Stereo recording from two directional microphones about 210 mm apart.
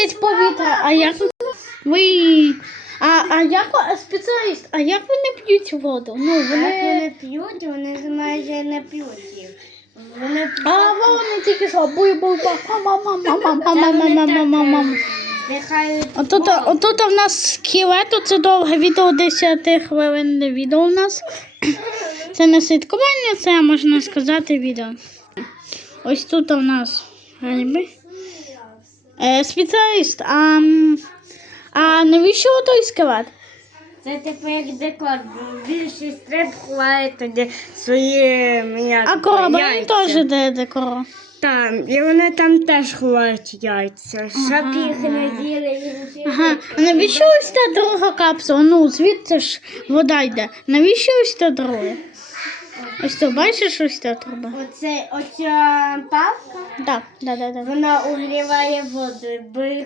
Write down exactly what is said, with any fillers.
Повітря, а як ви... А, а як спеціаліст, а як вони п'ють воду? Ну, вони не п'ють, вони майже не п'ють їх. Вони п'ють. А вони тільки що буй-буй-ба, мама-мама-мама-мама-мама-мама. Отут, отут у нас скелет, це довге відео, десять хвилин відео у нас. Це не слідкування, це, можна сказати, відео. Ось тут у нас риби. Е, спеціаліст, а, а навіщо той скелет? Це типу як декор, більшість риб ховають тоді свої яйця. А корабель теж де декор? Так, і вони там теж ховають яйця, щоб ага. їх не їли. Ага, а навіщо ось та друга капсула? Ну, звідси ж вода йде. Навіщо ось та друга? Ось ти бачиш ось та труба? Оце, оця палка? Так, да, да, да. Вона угріває воду, бо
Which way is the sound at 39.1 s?
5° right (ahead or behind).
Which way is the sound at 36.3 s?
65° right (ahead or behind).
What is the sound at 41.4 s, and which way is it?
A woman's voice, 90° right.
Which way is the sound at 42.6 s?
45° right (ahead or behind).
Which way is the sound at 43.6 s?
90° right.